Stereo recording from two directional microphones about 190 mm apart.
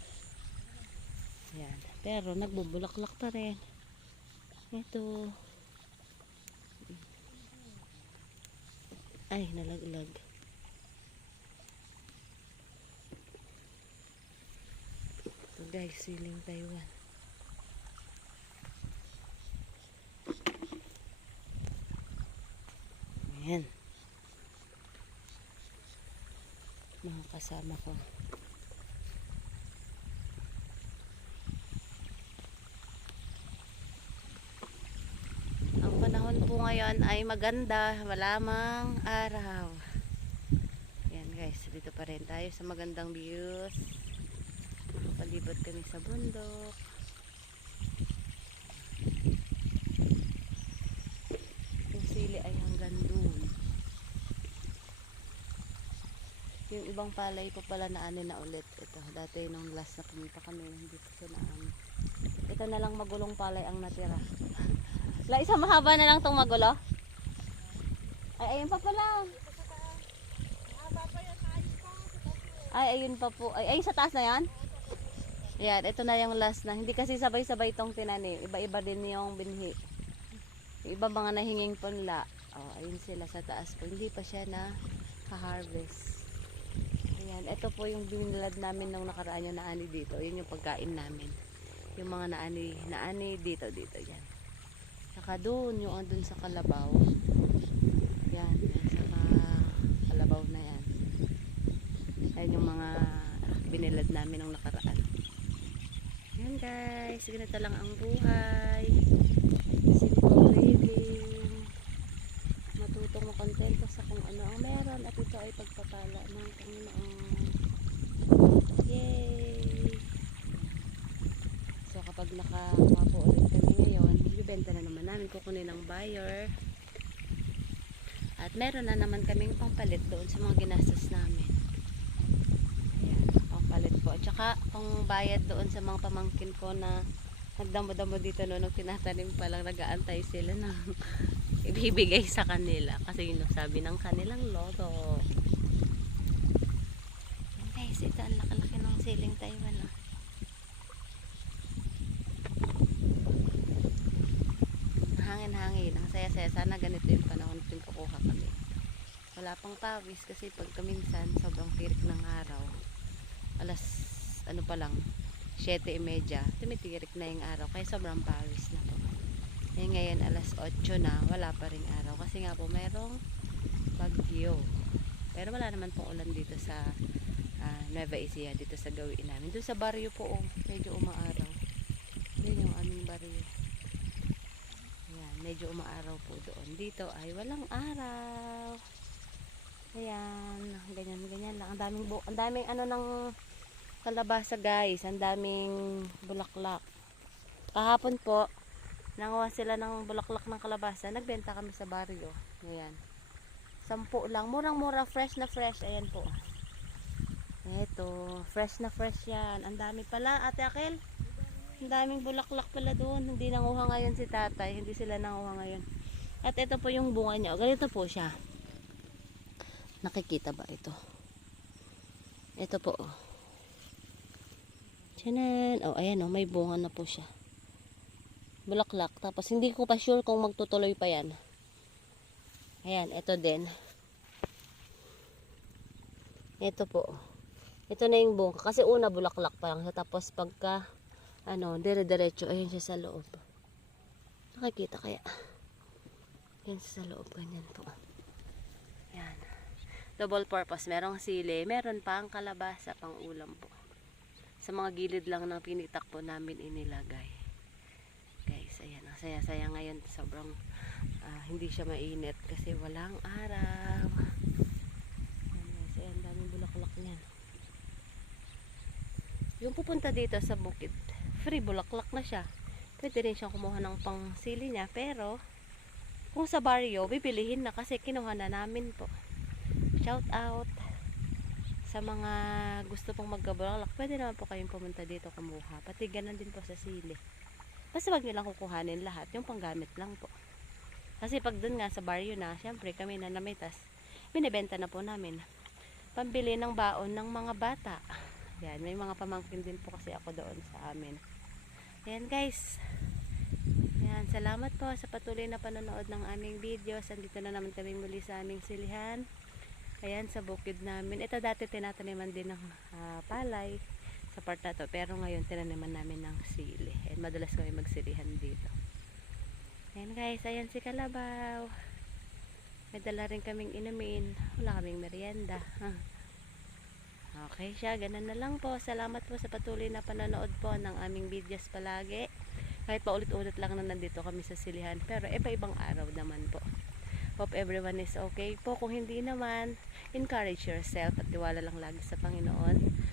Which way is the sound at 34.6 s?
20° left (ahead or behind).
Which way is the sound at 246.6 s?
25° left (ahead or behind).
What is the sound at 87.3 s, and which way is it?
A woman's voice, 20° left (ahead or behind).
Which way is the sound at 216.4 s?
40° left (ahead or behind).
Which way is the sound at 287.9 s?
10° left (ahead or behind).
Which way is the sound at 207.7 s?
15° left (ahead or behind).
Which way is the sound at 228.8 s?
25° left (ahead or behind).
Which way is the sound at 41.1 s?
5° left (ahead or behind).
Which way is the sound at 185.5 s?
10° left (ahead or behind).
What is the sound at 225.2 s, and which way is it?
Speech, 30° left (ahead or behind).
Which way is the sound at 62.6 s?
15° left (ahead or behind).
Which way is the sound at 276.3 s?
5° left (ahead or behind).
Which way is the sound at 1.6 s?
35° left (ahead or behind).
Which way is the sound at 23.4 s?
35° left (ahead or behind).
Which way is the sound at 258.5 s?
5° left (ahead or behind).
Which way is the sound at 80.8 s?
15° left (ahead or behind).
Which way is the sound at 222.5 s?
20° left (ahead or behind).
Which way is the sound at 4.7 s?
30° left (ahead or behind).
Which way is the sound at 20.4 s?
35° left (ahead or behind).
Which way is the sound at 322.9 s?
Centre (ahead or behind).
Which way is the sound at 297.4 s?
Centre (ahead or behind).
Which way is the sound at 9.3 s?
35° left (ahead or behind).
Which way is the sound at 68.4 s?
25° left (ahead or behind).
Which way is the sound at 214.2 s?
5° left (ahead or behind).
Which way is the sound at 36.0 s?
5° left (ahead or behind).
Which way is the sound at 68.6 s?
25° left (ahead or behind).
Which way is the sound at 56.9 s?
15° left (ahead or behind).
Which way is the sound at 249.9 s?
Centre (ahead or behind).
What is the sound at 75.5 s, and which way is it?
A woman's voice, 20° left (ahead or behind).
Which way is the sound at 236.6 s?
20° left (ahead or behind).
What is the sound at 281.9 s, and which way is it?
Speech, centre (ahead or behind).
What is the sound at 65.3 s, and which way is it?
A woman's voice, 20° left (ahead or behind).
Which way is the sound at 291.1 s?
Centre (ahead or behind).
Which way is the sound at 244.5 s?
25° left (ahead or behind).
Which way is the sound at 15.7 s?
45° left (ahead or behind).